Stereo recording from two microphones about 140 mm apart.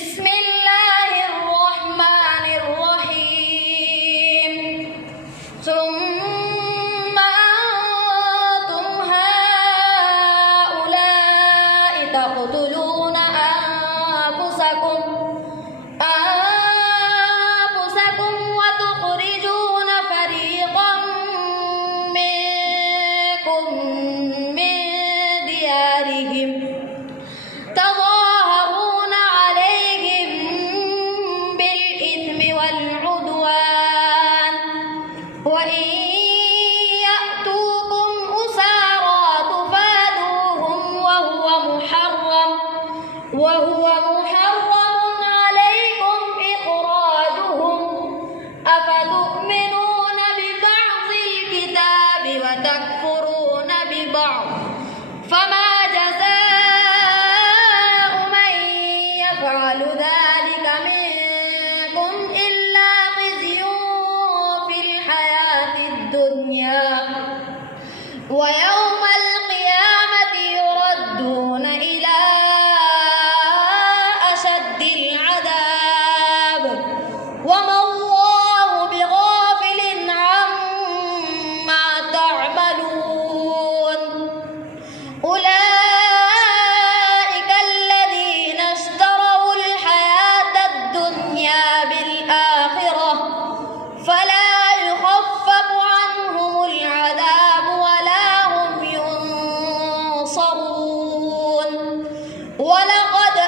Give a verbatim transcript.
بسم الله الرحمن الرحيم ثم أنتم هؤلاء تقتلون أنفسكم أنفسكم وتخرجون فريقا منكم من ديارهم تظاهرون عليهم بالإثم والعدوان وإن يأتوكم أسارى تفادوهم وهو محرم وهو محرم عليكم إخراجهم أفتؤمنون ببعض الكتاب وتكفرون ببعض فما جزاء من يفعل ذلك منكم إلا خزي في الحياة الدنيا ويوم القيامة يردون إلى أشد العذاب وما الله بغافل عما تعملون أولئك الذين اشتروا الحياة الدنيا بالآخرة فلا يخفف عنهم العذاب ولا هم ينصرون ولقد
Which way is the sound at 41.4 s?
40° left (ahead or behind).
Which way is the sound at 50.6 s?
90° left.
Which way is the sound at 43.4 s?
90° left.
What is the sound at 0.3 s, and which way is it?
Child singing, 25° left (ahead or behind).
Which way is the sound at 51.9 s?
85° left.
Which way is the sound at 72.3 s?
25° left (ahead or behind).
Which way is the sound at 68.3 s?
65° left (ahead or behind).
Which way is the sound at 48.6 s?
40° left (ahead or behind).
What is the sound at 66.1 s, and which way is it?
Female singing, 25° left (ahead or behind).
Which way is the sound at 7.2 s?
25° left (ahead or behind).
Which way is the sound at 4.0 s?
25° left (ahead or behind).